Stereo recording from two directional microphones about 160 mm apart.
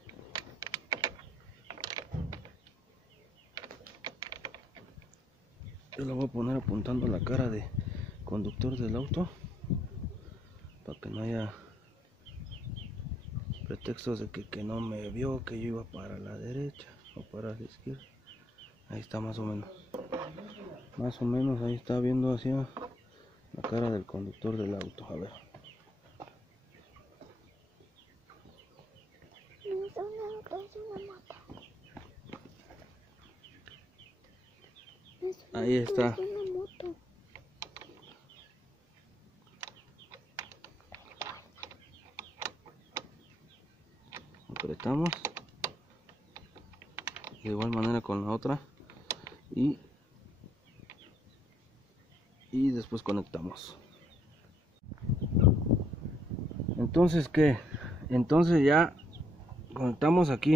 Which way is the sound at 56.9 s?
5° left (ahead or behind).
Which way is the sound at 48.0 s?
5° left (ahead or behind).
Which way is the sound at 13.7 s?
5° left (ahead or behind).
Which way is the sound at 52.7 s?
5° right (ahead or behind).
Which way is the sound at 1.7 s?
25° right (ahead or behind).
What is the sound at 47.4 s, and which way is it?
Speech, 10° right (ahead or behind).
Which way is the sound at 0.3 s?
25° right (ahead or behind).